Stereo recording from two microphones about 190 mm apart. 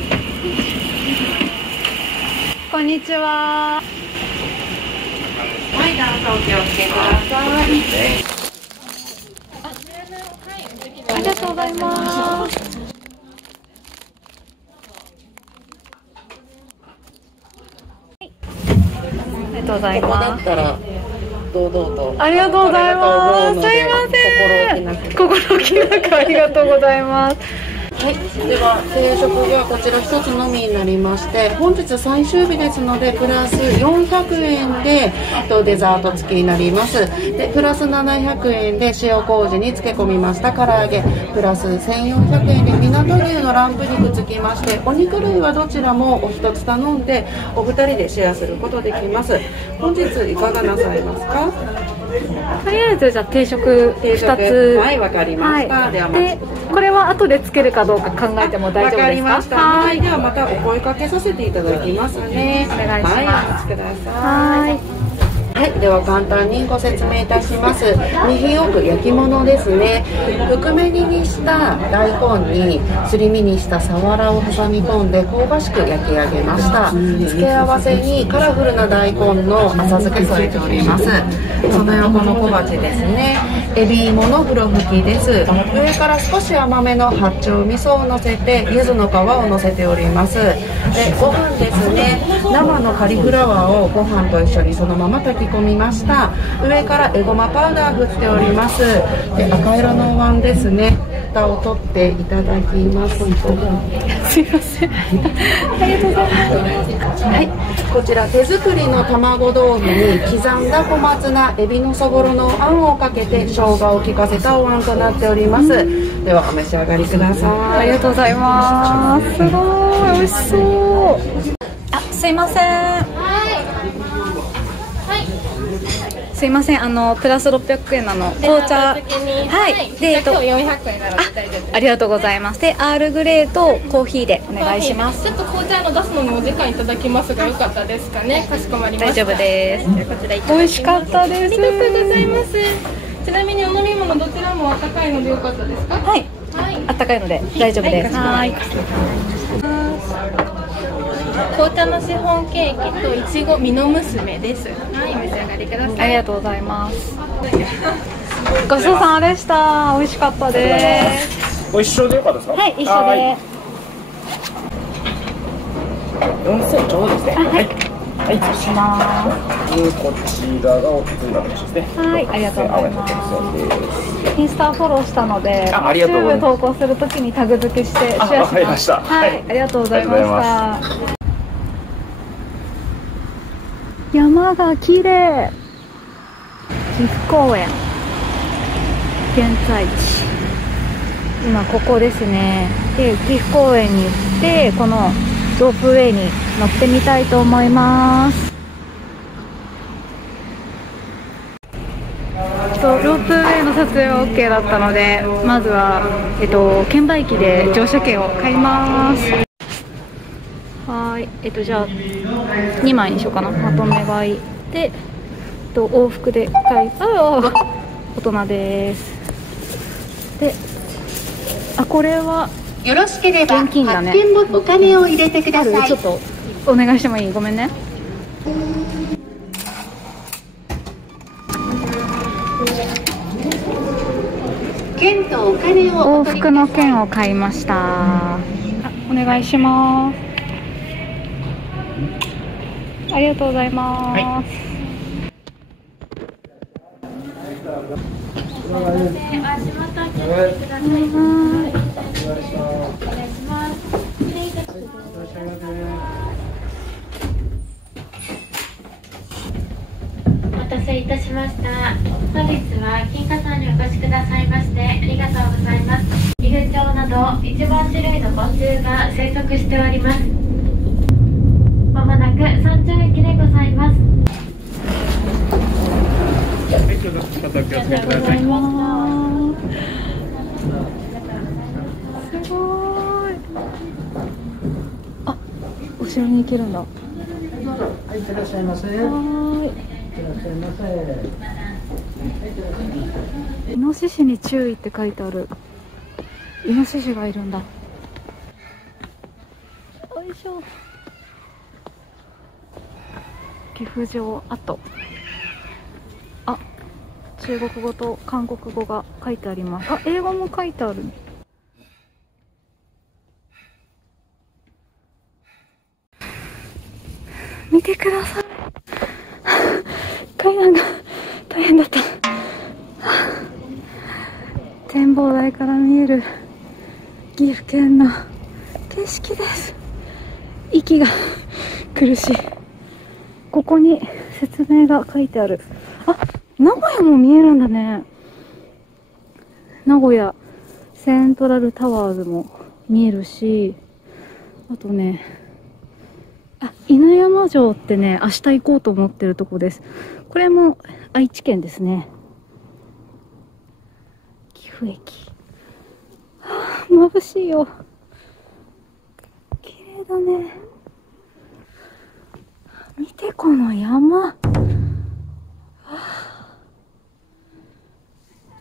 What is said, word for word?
こんにちは。はい、どうぞお気をつけください。ありがとうございます。ありがとうございます。ここだったら堂々と。ありがとうございます。すいません。心置きなくありがとうございます。はい、では定食がこちら一つのみになりまして、本日最終日ですのでプラスよんひゃくえんでデザート付きになります。でプラスななひゃくえんで塩麹に漬け込みました唐揚げ、プラスせんよんひゃくえんで港牛のランプ肉付きまして、お肉類はどちらもお一つ頼んでお二人でシェアすることできます。本日いかがなさいますか？とりあえずじゃあ定食ふたつ。はい、わかりました。はい、ではでこれは後でつけるかどうか考えても大丈夫ですか？わかりました。はい、ではまたお声かけさせていただきますね。お願いします。はい、お待ちください。はいはい、では簡単にご説明いたします。右奥焼き物ですね。含め煮にした大根にすり身にしたさわらを挟み込んで香ばしく焼き上げました。付け合わせにカラフルな大根の浅漬け添えております。その横の小鉢ですね。エビ芋の風呂吹きです。上から少し甘めの八丁味噌をのせて柚子の皮をのせております。でご飯ですね。生のカリフラワーをご飯と一緒にそのまま炊き込みました。上からエゴマパウダー振っております。で赤色のお椀ですね。蓋を取っていただきます。すいません。ありがとうございます。はい、こちら手作りの卵豆腐に刻んだ小松菜、エビのそぼろのあんをかけて生姜を効かせたお椀となっております。ではお召し上がりください。ありがとうございます。すごい美味しそう。あ、すいません。すいません、あのプラスろっぴゃくえんなの紅茶、はい、でえっとよんひゃくえんなら大丈夫です。ありがとうございます。でアールグレーとコーヒーでお願いします。ちょっと紅茶の出すのにお時間いただきますがよかったですかね。かしこまりました。大丈夫です。じゃこちらいただきます。美味しかったです。ありがとうございます。ちなみにお飲み物どちらも温かいのでよかったですか？はい、はい、温かいので大丈夫です。はい。紅茶のシフォンケーキといちご美濃娘です。はい、お召し上がりください。ありがとうございます。ごちそうさまでした。美味しかったです。ご一緒でよかったですか？はい、一緒で。よんせんちょうどですね。はい。はい、失礼します。こちらがお手伝いですね。はい、ありがとうございます。インスタフォローしたので、ありがとうございます。投稿するときにタグ付けしてシェアします。わかりました。はい、ありがとうございました。山が綺麗。 岐阜公園現在地、今ここですね。で岐阜公園に行ってこのロープウェイに乗ってみたいと思います。とロープウェイの撮影は OK だったので、まずは、えっと、券売機で乗車券を買います。はい、えっとじゃあにまいにしようかな。まとめ買いで、えっと、往復で買い、ああ大人です。で、あ、これはよろしければ現金だね。お金を入れてください。ちょっとお願いしてもいい？ごめんね。券とお金を往復の券を買いました。あ、お願いします。ありがとうございます。はい足元開けてください。お願いします。お待たせいたしました。本日は金華山にお越しくださいましてありがとうございます。岐阜町などいちまん種類の昆虫が生息しております。まもなく山頂駅でございます。ちょっとお気をつけください。すごい。あ、後ろに行けるんだ。はい、いってらっしゃいませ。はい。いってらっしゃいませ。イノシシに注意って書いてある。イノシシがいるんだ。よいしょ。岐阜城跡。あ、中国語と韓国語が書いてあります。あ、英語も書いてある。見てください。階段が大変だった。展望台から見える岐阜県の景色です。息が苦しい。ここに説明が書いてある。あ、名古屋も見えるんだね。名古屋セントラルタワーズも見えるし、あとね、あ、犬山城ってね、明日行こうと思ってるとこです。これも愛知県ですね。岐阜駅。はあ、眩しいよ。綺麗だね。見てこの山。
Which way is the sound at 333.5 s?
5° left (ahead or behind).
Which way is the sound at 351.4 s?
20° left (ahead or behind).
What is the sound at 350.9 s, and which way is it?
Speech, 45° left (ahead or behind).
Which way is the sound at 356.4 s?
20° left (ahead or behind).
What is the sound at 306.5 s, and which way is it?
Speech, centre (ahead or behind).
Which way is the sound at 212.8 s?
Centre (ahead or behind).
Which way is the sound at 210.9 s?
Centre (ahead or behind).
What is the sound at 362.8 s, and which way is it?
Speech, 20° left (ahead or behind).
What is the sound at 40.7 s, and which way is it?
A woman's voice, 25° right (ahead or behind).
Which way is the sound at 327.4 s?
20° left (ahead or behind).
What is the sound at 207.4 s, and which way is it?
Speech, 5° right (ahead or behind).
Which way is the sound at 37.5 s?
25° right (ahead or behind).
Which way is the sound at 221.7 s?
15° left (ahead or behind).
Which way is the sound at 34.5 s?
25° right (ahead or behind).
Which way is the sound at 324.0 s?
15° left (ahead or behind).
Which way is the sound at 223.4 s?
5° left (ahead or behind).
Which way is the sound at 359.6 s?
20° left (ahead or behind).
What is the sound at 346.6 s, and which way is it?
Speech, 25° left (ahead or behind).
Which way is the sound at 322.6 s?
20° left (ahead or behind).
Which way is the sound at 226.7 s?
5° left (ahead or behind).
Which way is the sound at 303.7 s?
10° left (ahead or behind).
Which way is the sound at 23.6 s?
5° left (ahead or behind).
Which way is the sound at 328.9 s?
15° left (ahead or behind).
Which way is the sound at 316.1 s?
5° left (ahead or behind).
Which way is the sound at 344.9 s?
25° left (ahead or behind).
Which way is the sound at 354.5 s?
20° left (ahead or behind).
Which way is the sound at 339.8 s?
15° left (ahead or behind).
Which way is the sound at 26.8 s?
5° left (ahead or behind).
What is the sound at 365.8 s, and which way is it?
Gasp, 25° left (ahead or behind).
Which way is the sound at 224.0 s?
20° left (ahead or behind).